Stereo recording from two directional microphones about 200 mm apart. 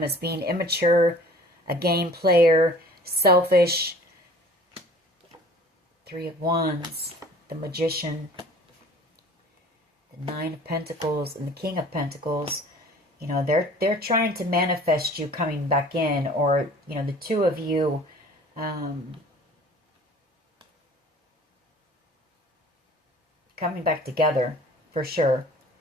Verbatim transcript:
as being immature, a game player, selfish. Three of Wands, the Magician, the Nine of Pentacles, and the King of Pentacles. You know, they're they're trying to manifest you coming back in, or, you know, the two of you um, coming back together, for sure.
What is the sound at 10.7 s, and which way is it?
Speech, 50° right (ahead or behind).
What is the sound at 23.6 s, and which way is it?
Speech, 50° right (ahead or behind).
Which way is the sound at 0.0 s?
55° right (ahead or behind).